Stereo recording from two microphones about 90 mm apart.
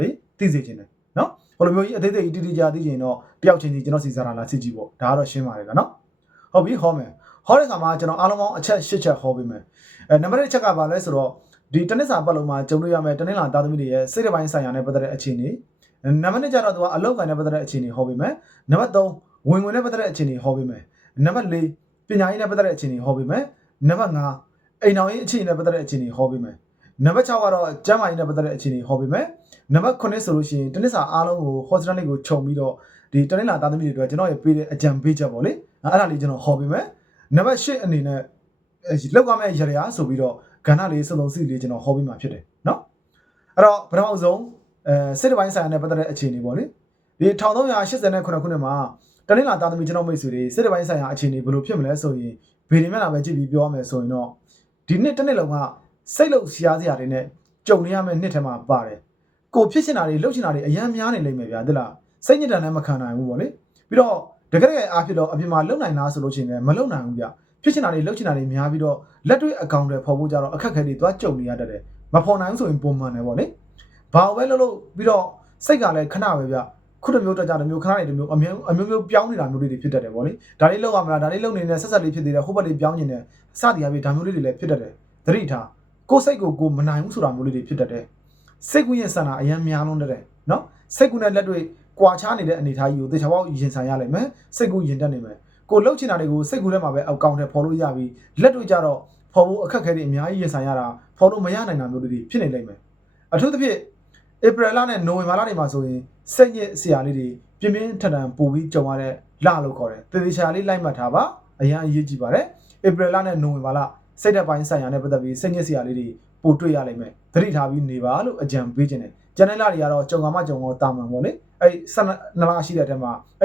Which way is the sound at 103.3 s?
20° left (ahead or behind).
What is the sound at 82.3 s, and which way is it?
Speech, 20° left (ahead or behind).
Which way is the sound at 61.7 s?
20° left (ahead or behind).